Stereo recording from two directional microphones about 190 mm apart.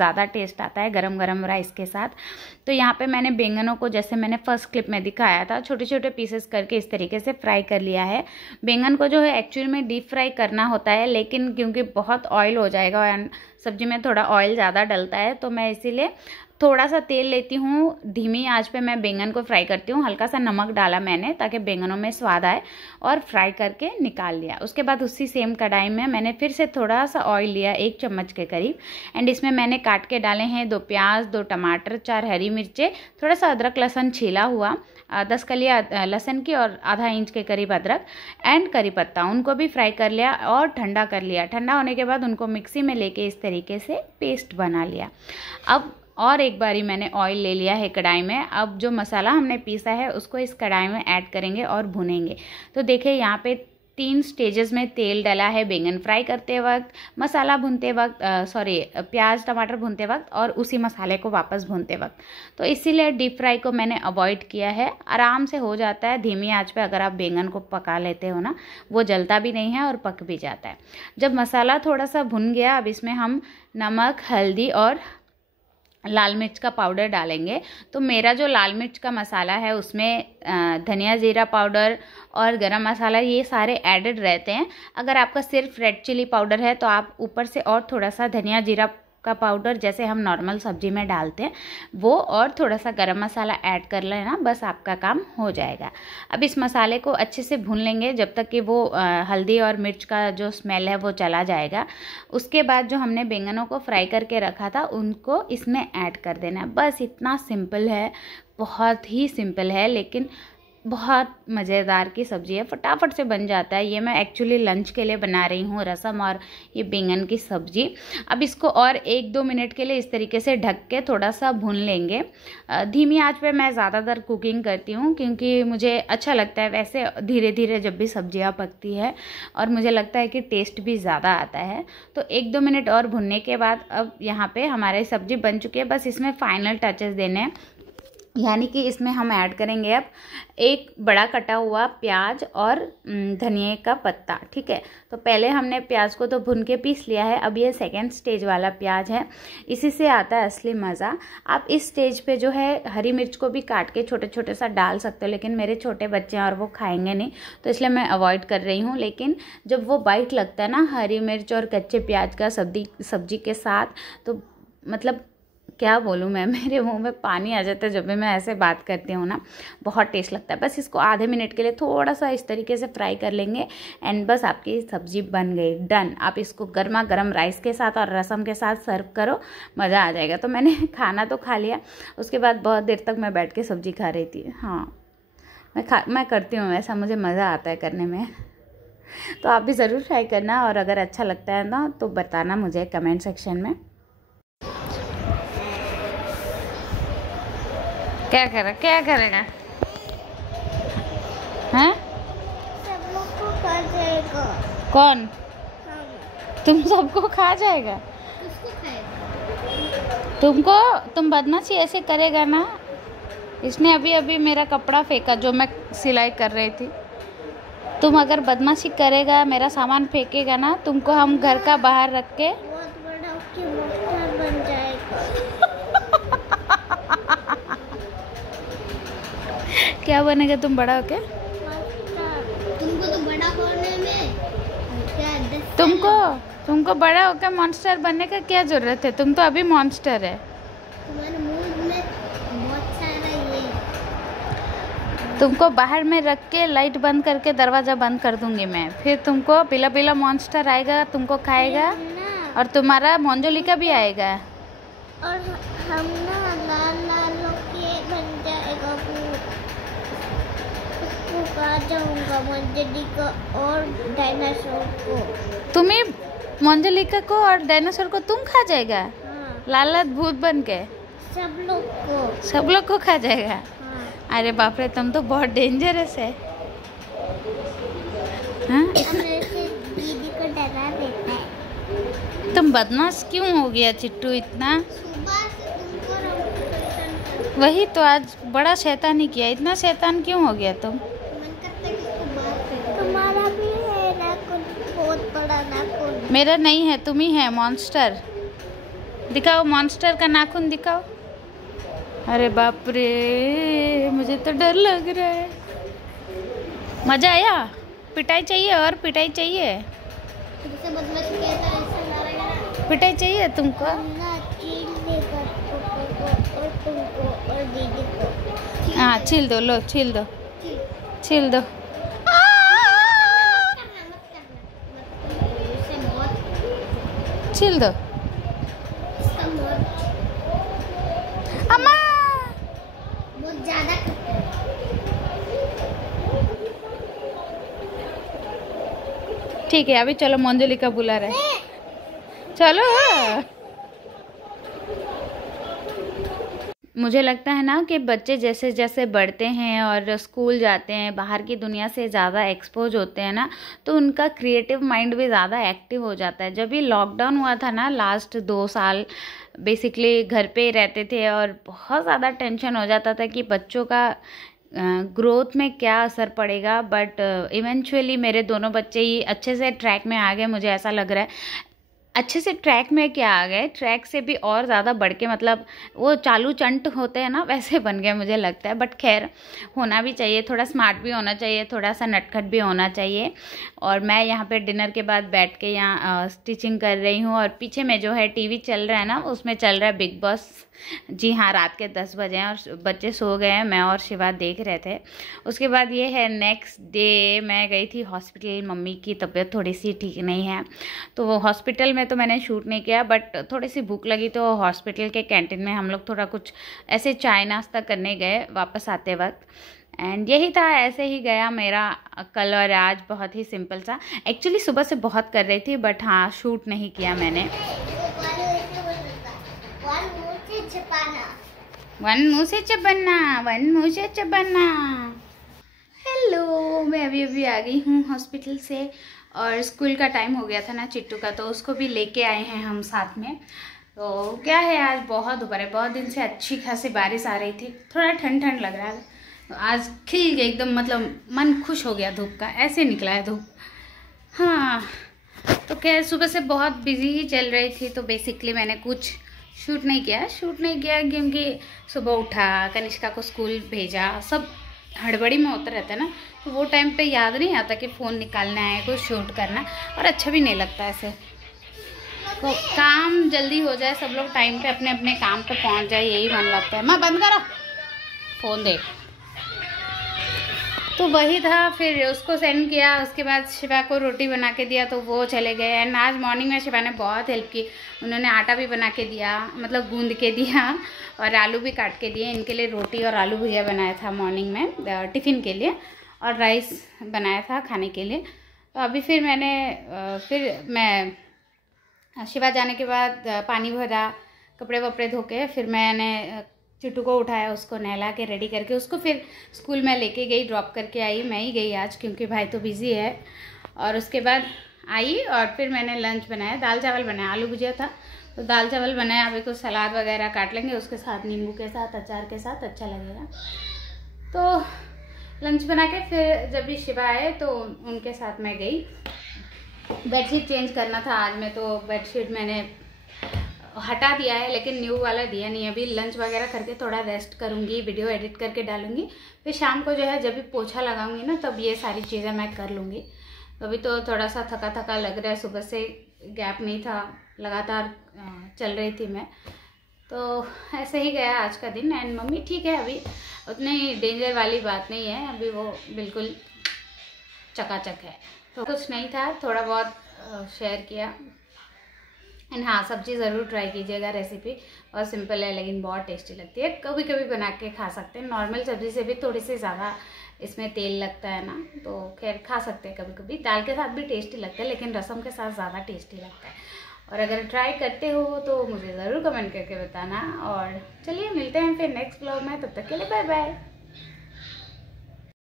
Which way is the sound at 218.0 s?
25° right (ahead or behind).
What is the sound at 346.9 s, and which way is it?
A woman's voice, 10° right (ahead or behind).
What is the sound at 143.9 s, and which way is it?
A woman's voice, 10° right (ahead or behind).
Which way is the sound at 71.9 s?
10° right (ahead or behind).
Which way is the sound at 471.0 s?
10° left (ahead or behind).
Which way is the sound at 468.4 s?
25° right (ahead or behind).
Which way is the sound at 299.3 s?
5° left (ahead or behind).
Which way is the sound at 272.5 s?
5° right (ahead or behind).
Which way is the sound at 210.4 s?
30° right (ahead or behind).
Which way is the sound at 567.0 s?
10° right (ahead or behind).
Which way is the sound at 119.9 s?
5° right (ahead or behind).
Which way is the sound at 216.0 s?
15° right (ahead or behind).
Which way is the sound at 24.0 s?
10° right (ahead or behind).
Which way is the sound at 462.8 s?
5° right (ahead or behind).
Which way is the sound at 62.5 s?
5° right (ahead or behind).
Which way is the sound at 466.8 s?
25° right (ahead or behind).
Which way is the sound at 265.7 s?
10° right (ahead or behind).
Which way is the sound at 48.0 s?
5° right (ahead or behind).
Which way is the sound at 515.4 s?
10° right (ahead or behind).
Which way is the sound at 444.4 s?
5° left (ahead or behind).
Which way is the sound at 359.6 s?
Centre (ahead or behind).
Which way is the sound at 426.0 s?
10° right (ahead or behind).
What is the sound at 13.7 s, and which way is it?
A woman's voice, 5° right (ahead or behind).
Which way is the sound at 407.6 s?
5° right (ahead or behind).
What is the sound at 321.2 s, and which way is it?
A woman's voice, 10° left (ahead or behind).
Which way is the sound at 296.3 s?
5° left (ahead or behind).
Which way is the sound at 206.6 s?
40° right (ahead or behind).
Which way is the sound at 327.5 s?
15° left (ahead or behind).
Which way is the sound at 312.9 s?
15° left (ahead or behind).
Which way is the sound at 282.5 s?
5° left (ahead or behind).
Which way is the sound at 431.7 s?
5° right (ahead or behind).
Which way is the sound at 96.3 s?
5° right (ahead or behind).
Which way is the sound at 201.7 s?
20° right (ahead or behind).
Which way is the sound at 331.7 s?
10° left (ahead or behind).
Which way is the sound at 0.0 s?
10° right (ahead or behind).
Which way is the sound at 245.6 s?
15° right (ahead or behind).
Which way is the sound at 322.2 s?
15° left (ahead or behind).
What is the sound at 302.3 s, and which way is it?
A woman's voice, 10° left (ahead or behind).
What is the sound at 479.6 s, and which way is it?
A woman's voice, 5° right (ahead or behind).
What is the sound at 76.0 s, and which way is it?
A woman's voice, 5° right (ahead or behind).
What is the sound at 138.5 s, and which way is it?
A woman's voice, 15° right (ahead or behind).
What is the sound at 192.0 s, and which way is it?
A woman's voice, 15° right (ahead or behind).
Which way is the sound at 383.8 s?
10° right (ahead or behind).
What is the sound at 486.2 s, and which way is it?
A woman's voice, 10° right (ahead or behind).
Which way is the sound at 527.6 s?
5° right (ahead or behind).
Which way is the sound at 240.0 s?
5° right (ahead or behind).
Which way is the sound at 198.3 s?
Centre (ahead or behind).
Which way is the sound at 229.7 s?
Centre (ahead or behind).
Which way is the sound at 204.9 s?
35° right (ahead or behind).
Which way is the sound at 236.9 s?
5° right (ahead or behind).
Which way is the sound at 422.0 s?
Centre (ahead or behind).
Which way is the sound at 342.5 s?
Centre (ahead or behind).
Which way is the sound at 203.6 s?
15° right (ahead or behind).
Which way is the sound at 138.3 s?
20° right (ahead or behind).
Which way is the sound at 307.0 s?
5° left (ahead or behind).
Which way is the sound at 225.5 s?
30° right (ahead or behind).